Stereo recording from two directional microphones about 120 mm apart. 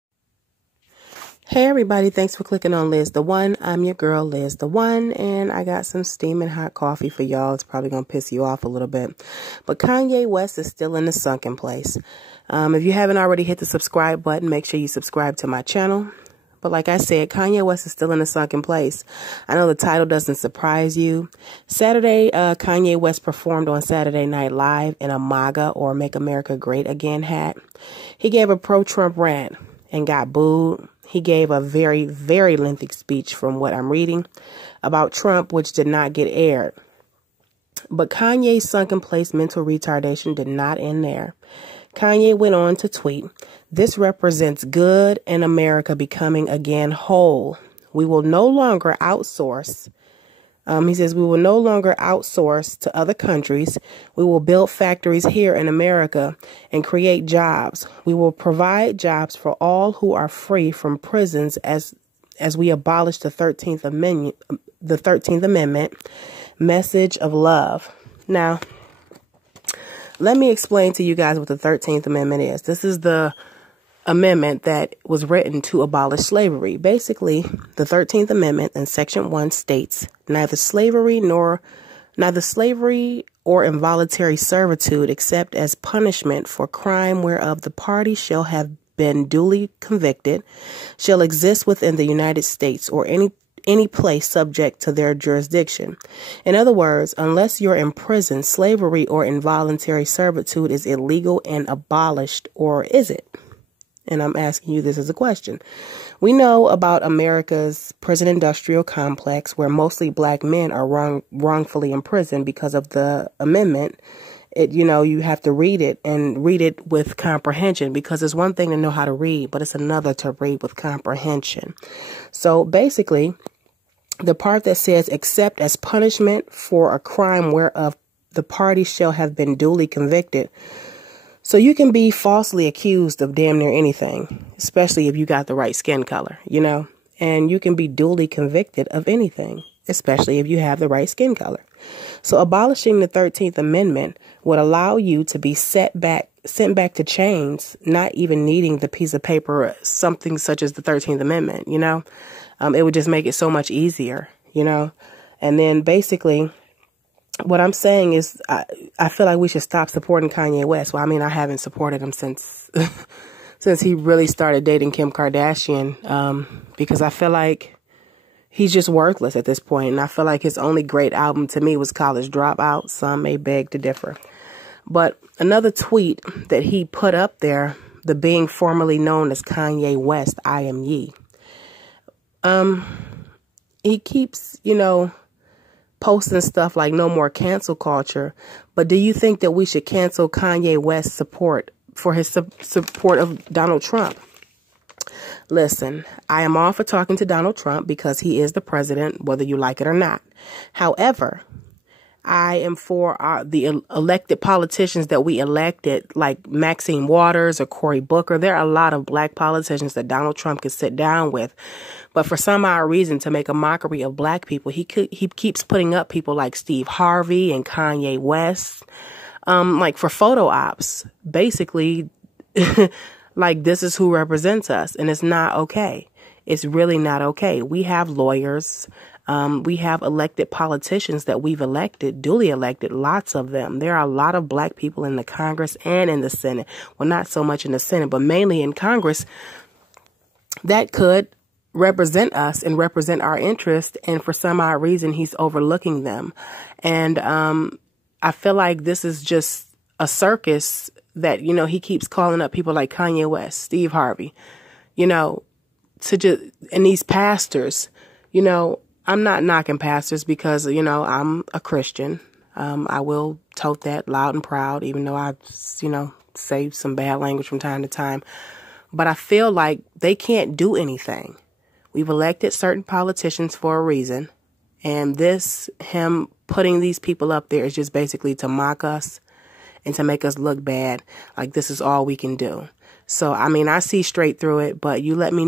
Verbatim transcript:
Hey everybody, thanks for clicking on Liz the One. I'm your girl Liz the One, and I got some steaming hot coffee for y'all. It's probably gonna piss you off a little bit, but Kanye West is still in the sunken place. Um, if you haven't already hit the subscribe button, make sure you subscribe to my channel. But like I said, Kanye West is still in a sunken place. I know the title doesn't surprise you. Saturday, uh, Kanye West performed on Saturday Night Live in a MAGA, or Make America Great Again hat. He gave a pro-Trump rant and got booed. He gave a very, very lengthy speech, from what I'm reading, about Trump, which did not get aired. But Kanye's sunken place mental retardation did not end there. Kanye went on to tweet, "This represents good and America becoming again whole. We will no longer outsource." Um, he says, "We will no longer outsource to other countries. We will build factories here in America and create jobs. We will provide jobs for all who are free from prisons as as we abolish the thirteenth Amendment, the thirteenth Amendment, message of love." Now, let me explain to you guys what the thirteenth Amendment is. This is the amendment that was written to abolish slavery. Basically, the thirteenth Amendment in Section one states, neither slavery nor neither slavery or involuntary servitude except as punishment for crime whereof the party shall have been duly convicted shall exist within the United States or any any place subject to their jurisdiction. In other words, unless you're in prison, slavery or involuntary servitude is illegal and abolished, or is it? And I'm asking you this as a question. We know about America's prison industrial complex, where mostly black men are wrong, wrongfully imprisoned because of the amendment. It, you know, you have to read it and read it with comprehension, because it's one thing to know how to read, but it's another to read with comprehension. So basically, the part that says, except as punishment for a crime whereof the party shall have been duly convicted. So you can be falsely accused of damn near anything, especially if you got the right skin color, you know, and you can be duly convicted of anything, especially if you have the right skin color. So abolishing the thirteenth Amendment would allow you to be set back, sent back to chains, not even needing the piece of paper, something such as the thirteenth Amendment, you know, um, it would just make it so much easier, you know, and then basically what I'm saying is I, I feel like we should stop supporting Kanye West. Well, I mean, I haven't supported him since since he really started dating Kim Kardashian, um, because I feel like he's just worthless at this point. And I feel like his only great album to me was College Dropout. Some may beg to differ. But another tweet that he put up there, the being formerly known as Kanye West, I am ye. Um, he keeps, you know, posting stuff like no more cancel culture. But do you think that we should cancel Kanye West's support for his su support of Donald Trump? Listen, I am all for talking to Donald Trump because he is the president, whether you like it or not. However, I am for our, the elected politicians that we elected, like Maxine Waters or Cory Booker. There are a lot of black politicians that Donald Trump could sit down with. But for some odd reason, to make a mockery of black people, he could, he keeps putting up people like Steve Harvey and Kanye West, um, like for photo ops. Basically, like this is who represents us, and it's not okay. It's really not okay. We have lawyers. Um, we have elected politicians that we've elected, duly elected, lots of them. There are a lot of black people in the Congress and in the Senate. Well, not so much in the Senate, but mainly in Congress that could represent us and represent our interest. And for some odd reason, he's overlooking them. And um, I feel like this is just a circus that, you know, he keeps calling up people like Kanye West, Steve Harvey, you know, to just, and these pastors, you know, I'm not knocking pastors because, you know, I'm a Christian. Um, I will tote that loud and proud, even though I, you know, say some bad language from time to time. But I feel like they can't do anything. We've elected certain politicians for a reason. And this, him putting these people up there is just basically to mock us and to make us look bad. Like this is all we can do. So, I mean, I see straight through it, but you let me know.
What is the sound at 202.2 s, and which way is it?
Speech, 40° right (ahead or behind).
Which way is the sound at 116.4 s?
15° right (ahead or behind).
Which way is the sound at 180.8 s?
40° right (ahead or behind).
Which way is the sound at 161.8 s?
15° right (ahead or behind).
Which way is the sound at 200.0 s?
40° right (ahead or behind).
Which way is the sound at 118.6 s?
30° right (ahead or behind).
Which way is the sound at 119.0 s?
35° right (ahead or behind).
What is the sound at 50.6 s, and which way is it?
Speech, 35° right (ahead or behind).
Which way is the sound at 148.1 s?
35° right (ahead or behind).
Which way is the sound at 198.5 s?
15° right (ahead or behind).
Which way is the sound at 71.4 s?
20° right (ahead or behind).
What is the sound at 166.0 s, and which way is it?
Speech, 40° right (ahead or behind).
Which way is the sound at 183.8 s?
30° right (ahead or behind).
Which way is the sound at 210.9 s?
15° right (ahead or behind).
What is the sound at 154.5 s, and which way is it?
Speech, 40° right (ahead or behind).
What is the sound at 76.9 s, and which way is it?
Speech, 30° right (ahead or behind).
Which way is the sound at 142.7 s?
35° right (ahead or behind).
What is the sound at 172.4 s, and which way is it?
A woman's voice, 35° right (ahead or behind).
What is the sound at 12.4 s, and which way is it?
Speech, 40° right (ahead or behind).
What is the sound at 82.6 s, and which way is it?
Speech, 35° right (ahead or behind).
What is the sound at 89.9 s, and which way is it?
Speech, 45° right (ahead or behind).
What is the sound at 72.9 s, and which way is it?
Speech, 10° right (ahead or behind).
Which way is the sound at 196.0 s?
30° right (ahead or behind).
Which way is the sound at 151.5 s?
20° right (ahead or behind).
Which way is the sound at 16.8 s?
50° right (ahead or behind).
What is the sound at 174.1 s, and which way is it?
Speech, 20° right (ahead or behind).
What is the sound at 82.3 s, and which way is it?
Speech, 20° right (ahead or behind).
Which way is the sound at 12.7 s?
20° right (ahead or behind).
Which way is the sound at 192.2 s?
10° right (ahead or behind).